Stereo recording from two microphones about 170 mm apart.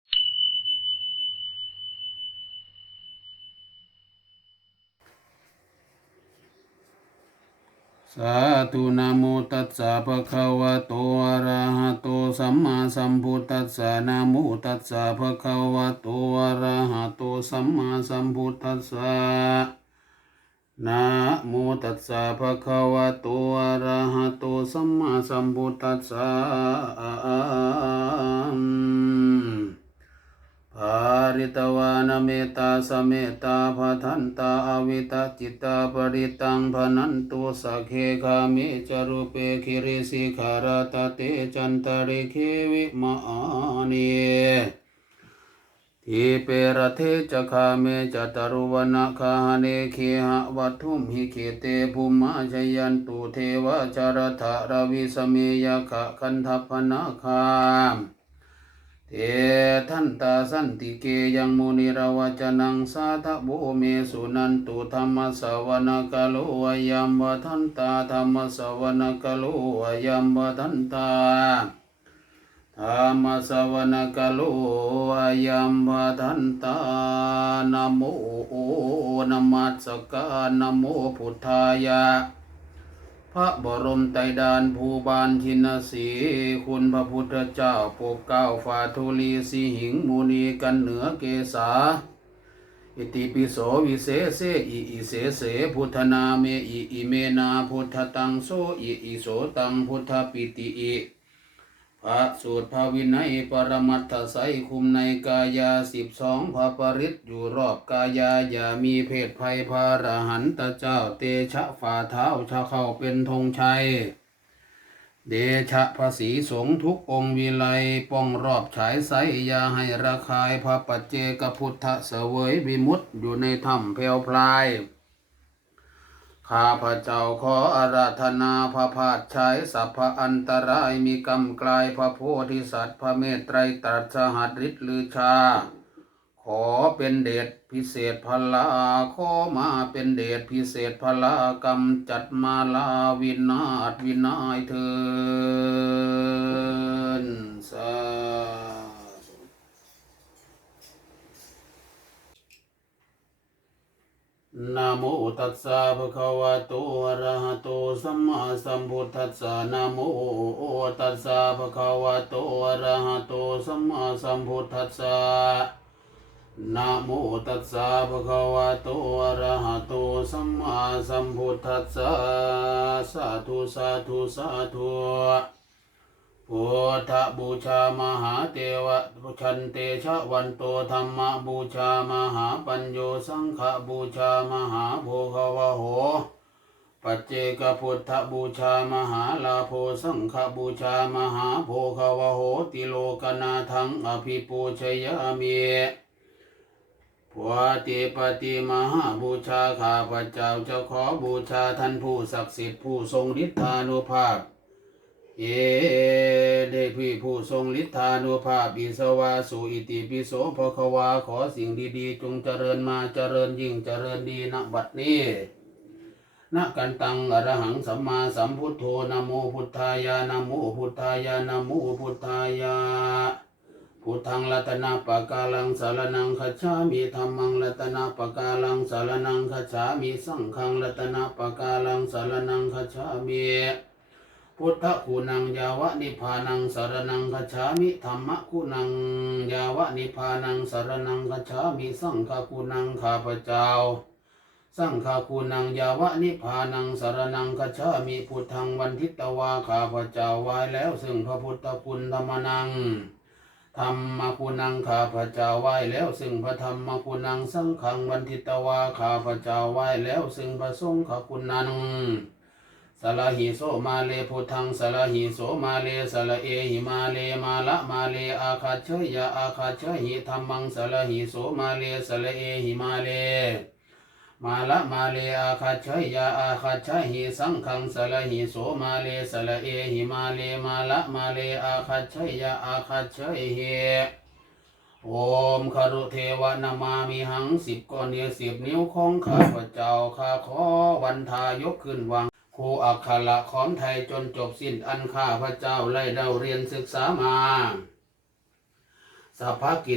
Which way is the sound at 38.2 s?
25° right (ahead or behind).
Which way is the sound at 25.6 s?
10° right (ahead or behind).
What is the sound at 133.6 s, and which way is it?
Speech, 10° right (ahead or behind).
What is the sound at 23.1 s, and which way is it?
Mantra, centre (ahead or behind).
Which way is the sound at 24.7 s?
Centre (ahead or behind).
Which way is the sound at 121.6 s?
25° right (ahead or behind).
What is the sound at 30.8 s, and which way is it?
Mantra, 10° right (ahead or behind).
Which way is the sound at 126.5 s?
10° right (ahead or behind).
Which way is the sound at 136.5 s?
10° right (ahead or behind).